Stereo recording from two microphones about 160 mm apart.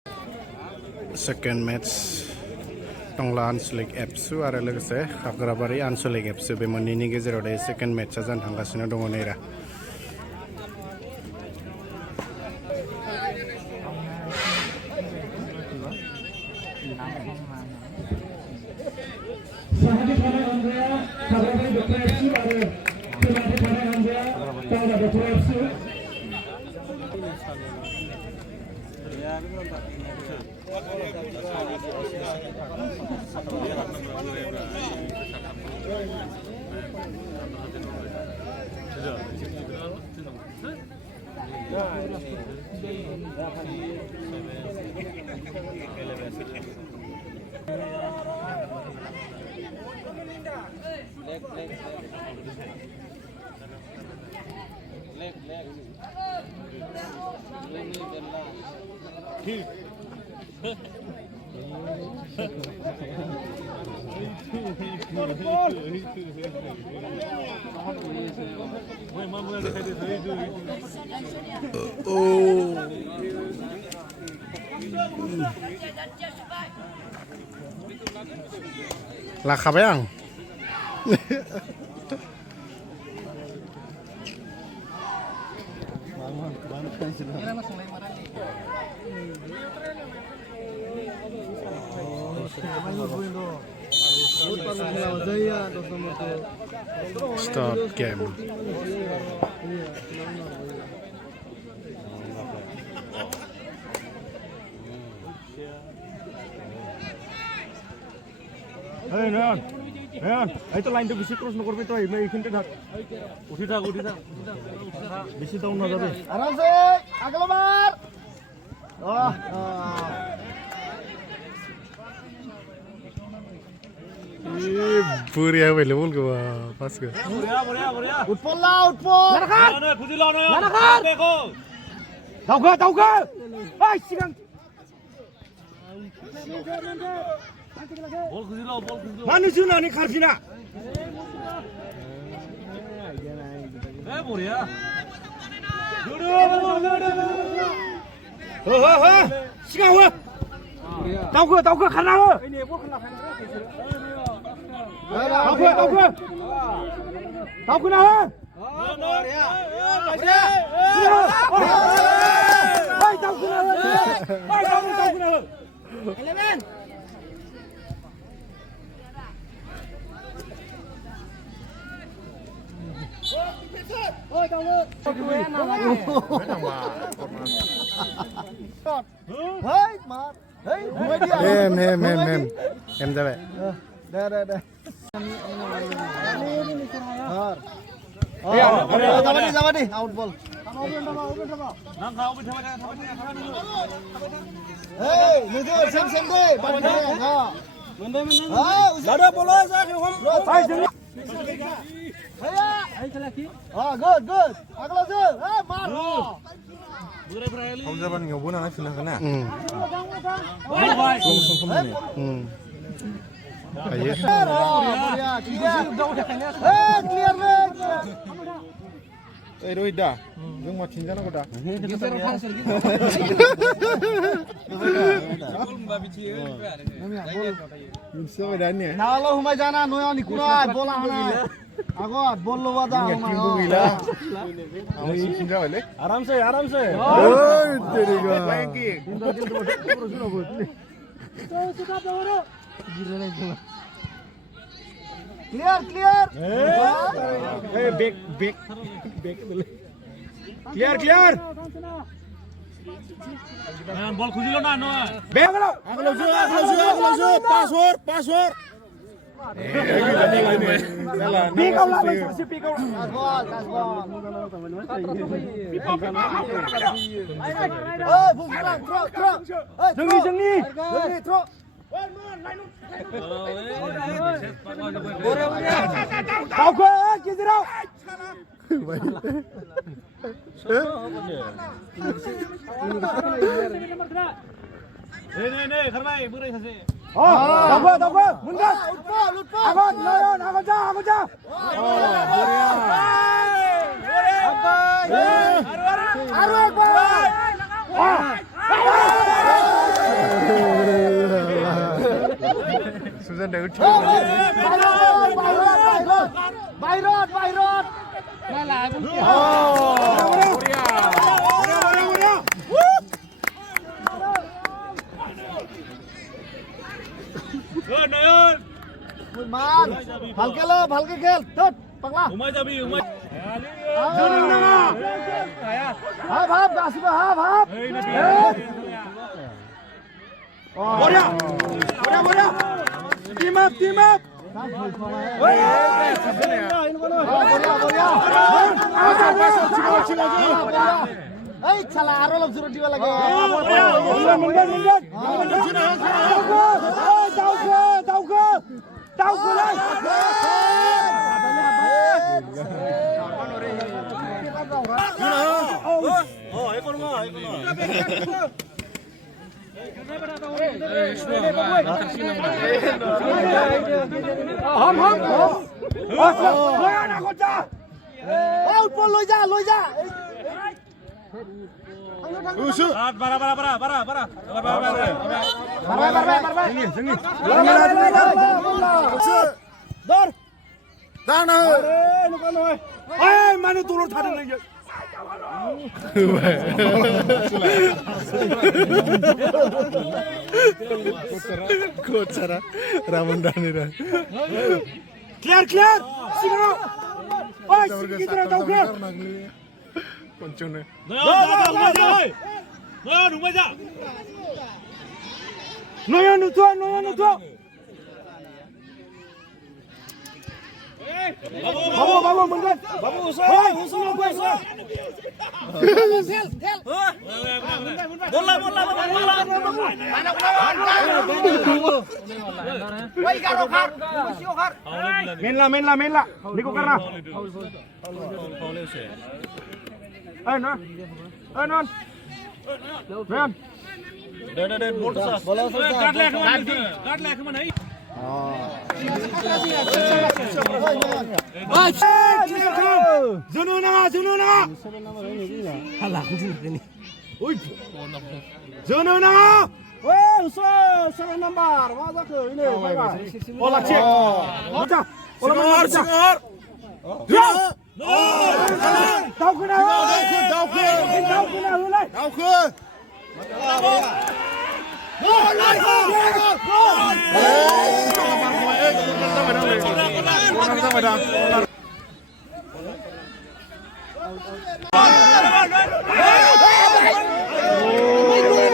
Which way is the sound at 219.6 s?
45° left (ahead or behind).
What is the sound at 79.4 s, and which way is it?
Speech, 5° left (ahead or behind).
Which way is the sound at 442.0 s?
60° right (ahead or behind).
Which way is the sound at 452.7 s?
60° right (ahead or behind).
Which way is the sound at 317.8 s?
45° left (ahead or behind).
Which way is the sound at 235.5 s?
25° left (ahead or behind).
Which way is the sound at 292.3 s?
20° left (ahead or behind).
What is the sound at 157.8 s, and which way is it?
A man's voice, 45° right (ahead or behind).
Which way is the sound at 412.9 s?
40° left (ahead or behind).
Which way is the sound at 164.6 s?
20° left (ahead or behind).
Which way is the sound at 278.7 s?
20° right (ahead or behind).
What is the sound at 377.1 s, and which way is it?
Speech, 35° left (ahead or behind).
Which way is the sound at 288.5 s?
30° left (ahead or behind).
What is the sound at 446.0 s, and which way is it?
A child's voice, 15° right (ahead or behind).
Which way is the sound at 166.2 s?
55° left (ahead or behind).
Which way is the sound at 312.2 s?
55° right (ahead or behind).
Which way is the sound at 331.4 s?
10° left (ahead or behind).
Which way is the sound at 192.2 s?
35° left (ahead or behind).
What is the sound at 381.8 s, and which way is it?
Speech, 50° left (ahead or behind).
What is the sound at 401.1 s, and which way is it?
Speech, 40° left (ahead or behind).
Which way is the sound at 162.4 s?
10° left (ahead or behind).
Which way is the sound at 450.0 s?
40° left (ahead or behind).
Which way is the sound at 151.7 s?
5° right (ahead or behind).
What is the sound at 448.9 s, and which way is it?
A man's voice, 60° right (ahead or behind).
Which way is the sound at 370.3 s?
10° left (ahead or behind).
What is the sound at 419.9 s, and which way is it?
A man's voice, 30° left (ahead or behind).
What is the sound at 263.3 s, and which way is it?
A man's voice, centre (ahead or behind).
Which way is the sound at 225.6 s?
40° left (ahead or behind).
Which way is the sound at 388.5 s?
15° left (ahead or behind).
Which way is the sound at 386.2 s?
5° right (ahead or behind).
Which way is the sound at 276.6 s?
25° left (ahead or behind).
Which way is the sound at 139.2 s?
60° right (ahead or behind).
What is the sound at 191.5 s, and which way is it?
Speech, 20° left (ahead or behind).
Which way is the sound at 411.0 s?
40° left (ahead or behind).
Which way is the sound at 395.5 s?
65° right (ahead or behind).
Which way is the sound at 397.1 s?
35° left (ahead or behind).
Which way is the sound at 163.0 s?
20° left (ahead or behind).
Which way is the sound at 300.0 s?
10° left (ahead or behind).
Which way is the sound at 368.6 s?
25° left (ahead or behind).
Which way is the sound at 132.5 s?
35° right (ahead or behind).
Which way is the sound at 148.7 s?
70° right (ahead or behind).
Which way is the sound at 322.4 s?
40° left (ahead or behind).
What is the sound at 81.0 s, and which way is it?
Speech, 5° left (ahead or behind).